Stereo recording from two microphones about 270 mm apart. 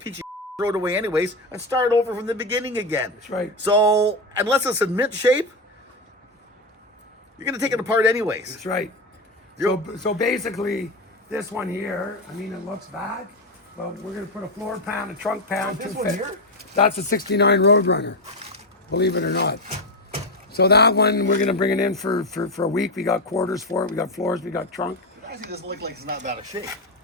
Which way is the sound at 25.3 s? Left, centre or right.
Right.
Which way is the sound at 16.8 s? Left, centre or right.
Left.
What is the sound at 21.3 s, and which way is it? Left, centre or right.
Speech, centre.